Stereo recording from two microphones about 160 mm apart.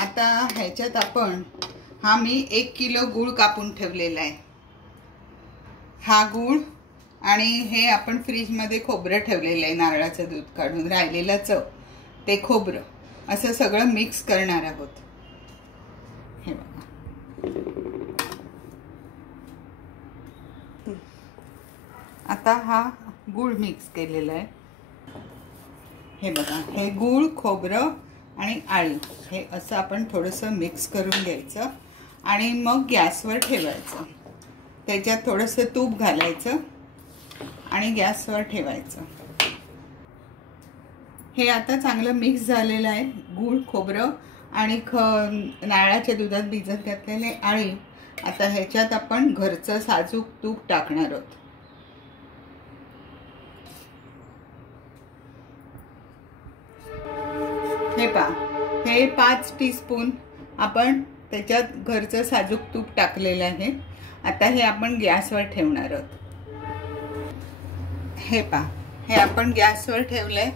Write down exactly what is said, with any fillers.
आता ह्याच्यात आपण हा मी एक किलो गूळ कापून ठेवलेला आहे, हा गूळ आणि हे आपण फ्रीजमध्ये खोबरं ठेवलेलं आहे, नारळाचं दूध काढून राहिलेलं चव ते खोबरं असं सगळं मिक्स करणार आहोत। हे बघा आता हा गूळ मिक्स केलेला आहे, हे बघा हे गूळ खोबरं आणि आळी हे असं आपण थोडंसं मिक्स करून घ्यायचं आणि मग गॅसवर ठेवायचं, त्याच्यात थोडंसं तूप घालायचं आणि गॅसवर ठेवायचं। हे आता चांगलं मिक्स झालेलं आहे, गूळ खोबरं आणि ख नारळाच्या दुधात भिजत घातलेले आळी। आता ह्याच्यात आपण घरचं साजूक तूप टाकणार आहोत, हे पहा हे पाच टीस्पून आपण त्याच्यात घरचं साजूक तूप टाकलेलं आहे। आता हे आपण गॅसवर ठेवणार आहोत, हे पहा हे आपण गॅसवर ठेवलंय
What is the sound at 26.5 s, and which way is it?
A woman's voice, 45° left (ahead or behind).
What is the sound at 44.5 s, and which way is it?
A woman's voice, 65° left (ahead or behind).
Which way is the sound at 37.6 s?
45° left (ahead or behind).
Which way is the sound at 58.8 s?
80° left.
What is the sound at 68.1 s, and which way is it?
A woman's voice, 70° left (ahead or behind).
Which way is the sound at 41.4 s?
90° left.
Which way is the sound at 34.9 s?
45° left (ahead or behind).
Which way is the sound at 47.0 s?
65° left (ahead or behind).